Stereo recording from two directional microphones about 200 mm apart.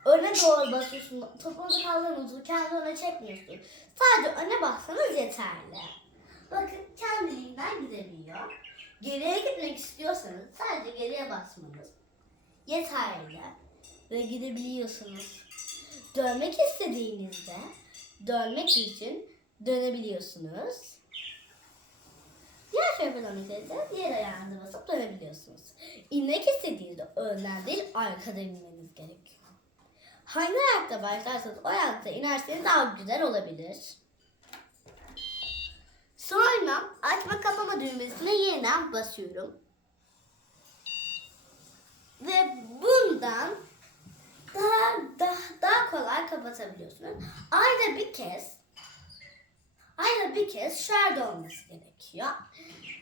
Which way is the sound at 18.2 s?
20° right (ahead or behind).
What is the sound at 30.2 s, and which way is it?
A woman's voice, 20° right (ahead or behind).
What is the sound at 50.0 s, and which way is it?
A child's voice, 20° right (ahead or behind).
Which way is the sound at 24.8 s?
25° right (ahead or behind).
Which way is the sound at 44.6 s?
15° right (ahead or behind).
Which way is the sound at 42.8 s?
25° right (ahead or behind).